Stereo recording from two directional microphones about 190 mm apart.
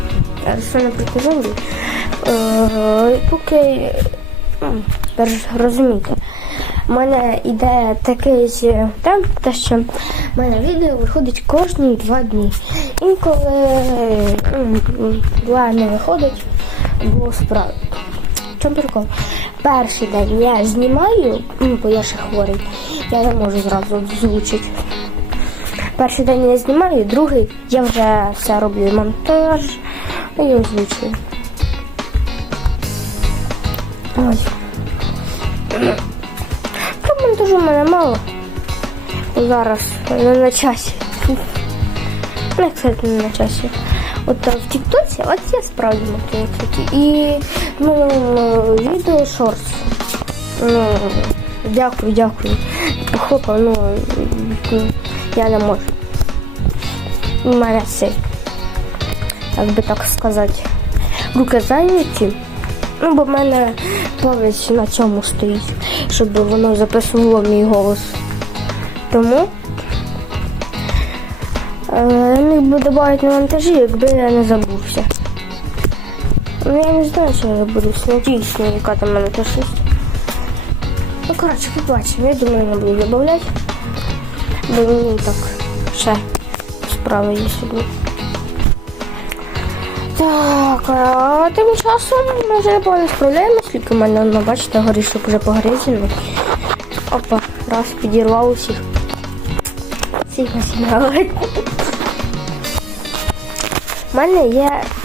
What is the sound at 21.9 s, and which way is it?
Speech, 25° right (ahead or behind).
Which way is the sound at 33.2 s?
Centre (ahead or behind).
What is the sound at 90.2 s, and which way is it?
Speech, 25° right (ahead or behind).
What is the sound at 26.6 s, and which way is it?
A child's voice, centre (ahead or behind).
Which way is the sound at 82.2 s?
50° right (ahead or behind).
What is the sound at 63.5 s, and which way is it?
Speech, 50° right (ahead or behind).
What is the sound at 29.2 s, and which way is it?
A child's voice, centre (ahead or behind).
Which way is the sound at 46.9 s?
20° right (ahead or behind).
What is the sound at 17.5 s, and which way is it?
A woman's voice, 20° right (ahead or behind).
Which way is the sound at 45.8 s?
Centre (ahead or behind).